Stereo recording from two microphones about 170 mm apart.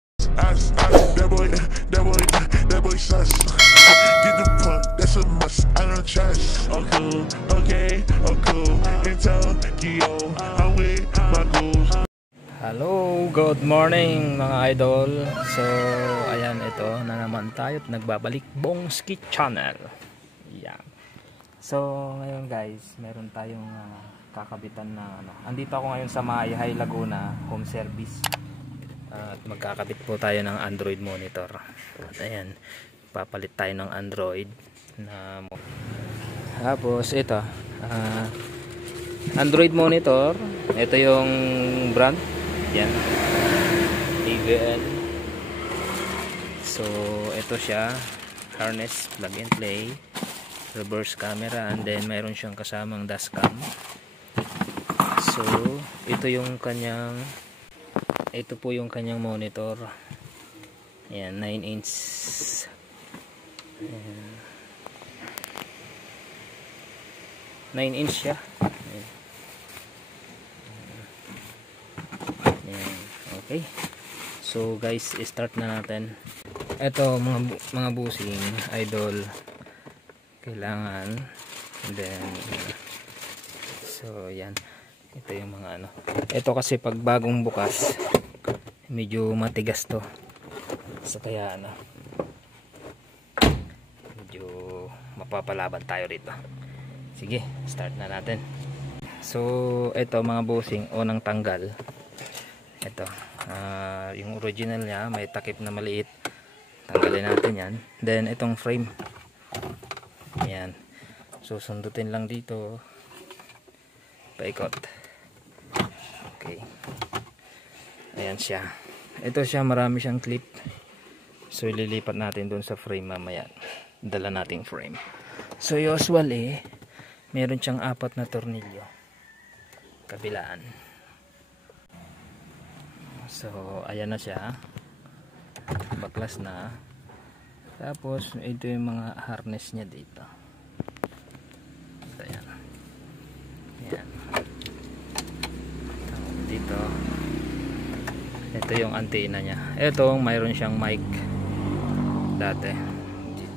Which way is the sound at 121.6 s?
5° right (ahead or behind).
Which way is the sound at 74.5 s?
10° left (ahead or behind).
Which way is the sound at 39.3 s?
20° right (ahead or behind).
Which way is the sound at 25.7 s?
10° right (ahead or behind).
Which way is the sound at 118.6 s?
15° right (ahead or behind).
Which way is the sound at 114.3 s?
5° right (ahead or behind).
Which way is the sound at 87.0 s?
5° left (ahead or behind).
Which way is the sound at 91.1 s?
40° right (ahead or behind).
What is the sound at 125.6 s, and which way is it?
Speech, 15° right (ahead or behind).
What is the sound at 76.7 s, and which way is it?
Speech, 20° left (ahead or behind).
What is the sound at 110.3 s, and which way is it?
Vehicle, centre (ahead or behind).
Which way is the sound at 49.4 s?
15° right (ahead or behind).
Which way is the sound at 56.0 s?
15° right (ahead or behind).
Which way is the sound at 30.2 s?
10° right (ahead or behind).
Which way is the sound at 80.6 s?
10° right (ahead or behind).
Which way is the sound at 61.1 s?
5° right (ahead or behind).